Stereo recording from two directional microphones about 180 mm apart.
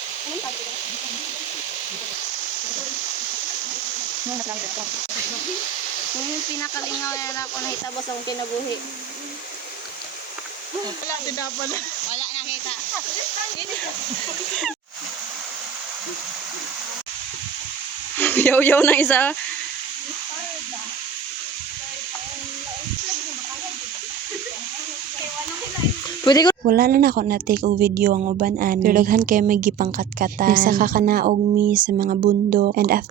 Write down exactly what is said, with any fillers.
Yung pinakalingaw yan ako nahitabos akong kinabuhi. Wala, tinapon na. Wala nakita. Yaw-yaw na isa. Pwede ko. Wala na ako na-take og video ang uban ani. Pero daghan kay may gipangkat-katan. Nasa kakanaog mi sa mga bundok. And after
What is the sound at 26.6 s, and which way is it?
A woman's voice, 55° right (ahead or behind).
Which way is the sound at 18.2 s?
10° left (ahead or behind).